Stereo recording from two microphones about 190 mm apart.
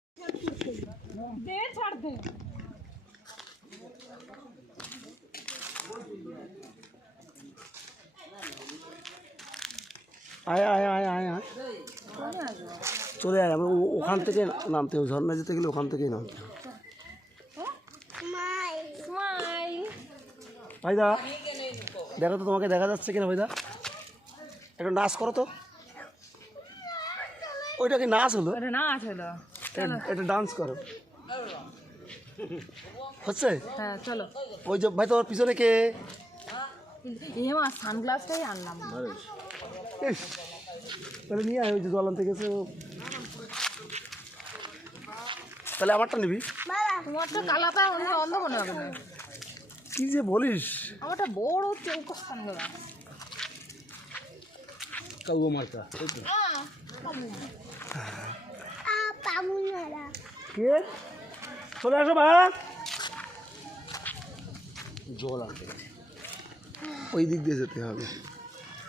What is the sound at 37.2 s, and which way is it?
Speech, 15° left (ahead or behind).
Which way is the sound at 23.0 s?
10° right (ahead or behind).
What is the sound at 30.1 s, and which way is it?
Speech, 5° right (ahead or behind).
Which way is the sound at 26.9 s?
20° left (ahead or behind).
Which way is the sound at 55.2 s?
60° left (ahead or behind).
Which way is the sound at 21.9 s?
15° right (ahead or behind).